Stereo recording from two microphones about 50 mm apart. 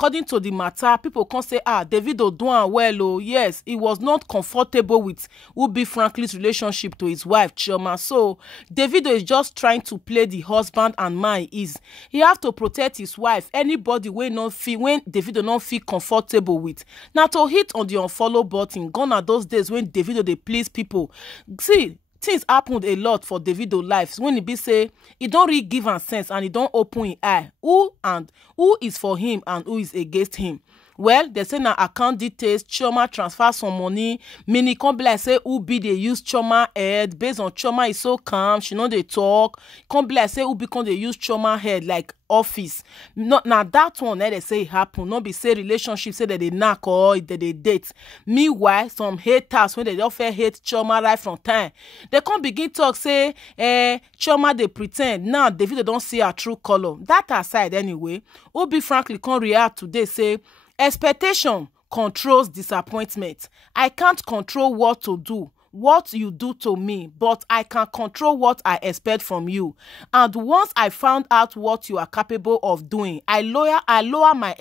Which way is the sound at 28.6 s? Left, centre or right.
Centre.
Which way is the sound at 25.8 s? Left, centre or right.
Left.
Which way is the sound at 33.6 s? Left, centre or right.
Centre.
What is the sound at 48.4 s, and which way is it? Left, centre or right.
Speech, centre.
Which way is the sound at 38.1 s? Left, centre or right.
Centre.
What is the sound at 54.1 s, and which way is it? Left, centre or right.
Speech, centre.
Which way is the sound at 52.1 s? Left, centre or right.
Centre.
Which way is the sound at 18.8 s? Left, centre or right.
Centre.